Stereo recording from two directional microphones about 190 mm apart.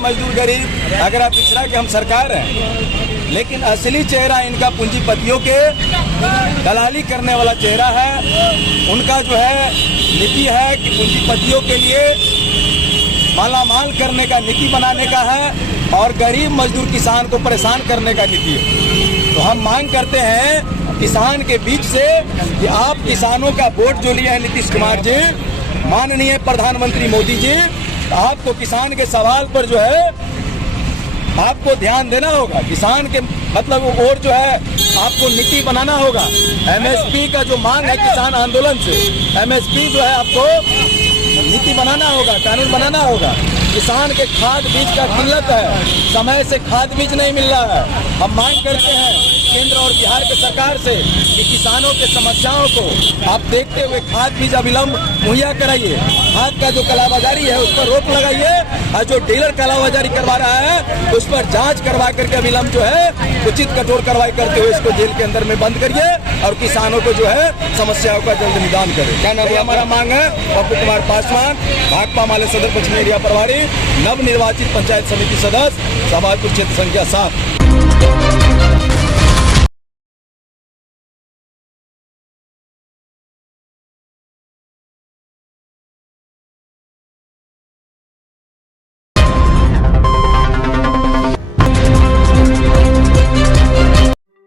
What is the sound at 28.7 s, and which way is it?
Speech, 35° left (ahead or behind).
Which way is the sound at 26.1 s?
45° left (ahead or behind).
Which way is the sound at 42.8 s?
30° left (ahead or behind).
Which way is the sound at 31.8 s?
35° left (ahead or behind).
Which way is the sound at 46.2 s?
30° left (ahead or behind).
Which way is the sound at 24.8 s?
35° left (ahead or behind).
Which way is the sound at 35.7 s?
30° left (ahead or behind).